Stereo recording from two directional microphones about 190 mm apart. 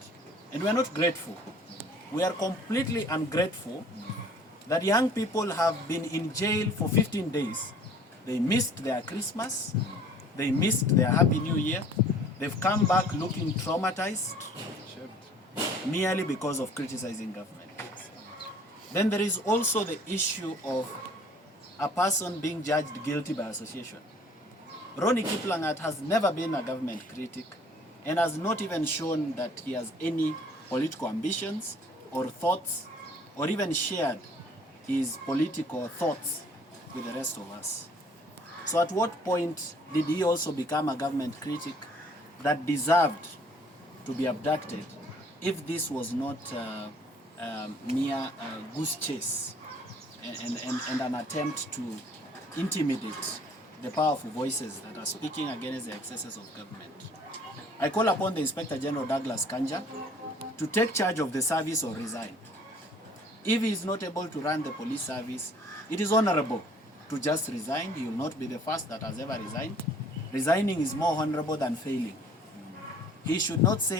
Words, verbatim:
And we are not grateful. We are completely ungrateful that young people have been in jail for fifteen days. They missed their Christmas. They missed their Happy New Year. They've come back looking traumatized, merely because of criticizing government. Then there is also the issue of a person being judged guilty by association. Ronnie Kiplangat has never been a government critic and has not even shown that he has any political ambitions or thoughts, or even shared his political thoughts with the rest of us. So at what point did he also become a government critic that deserved to be abducted if this was not uh, um, mere uh, goose chase and, and, and an attempt to intimidate the powerful voices that are speaking against the excesses of government? I call upon the Inspector General Douglas Kanja to take charge of the service or resign. If he is not able to run the police service, it is honorable to just resign. He will not be the first that has ever resigned. Resigning is more honorable than failing. He should not say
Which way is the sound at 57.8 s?
10° left (ahead or behind).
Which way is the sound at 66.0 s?
15° left (ahead or behind).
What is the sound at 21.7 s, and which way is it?
Speech, 15° left (ahead or behind).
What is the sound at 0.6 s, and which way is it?
Speech, 15° left (ahead or behind).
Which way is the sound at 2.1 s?
15° left (ahead or behind).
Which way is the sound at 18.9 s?
15° left (ahead or behind).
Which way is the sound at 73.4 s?
20° left (ahead or behind).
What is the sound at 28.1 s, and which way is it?
Speech, 10° left (ahead or behind).